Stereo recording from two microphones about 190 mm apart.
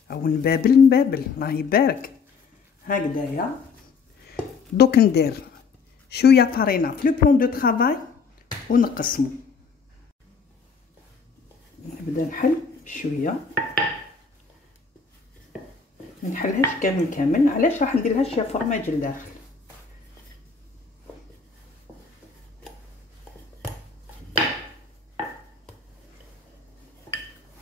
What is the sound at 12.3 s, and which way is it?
A man's voice, 45° left (ahead or behind).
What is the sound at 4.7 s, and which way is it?
A man's voice, 55° left (ahead or behind).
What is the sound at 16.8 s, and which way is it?
A woman's voice, 45° left (ahead or behind).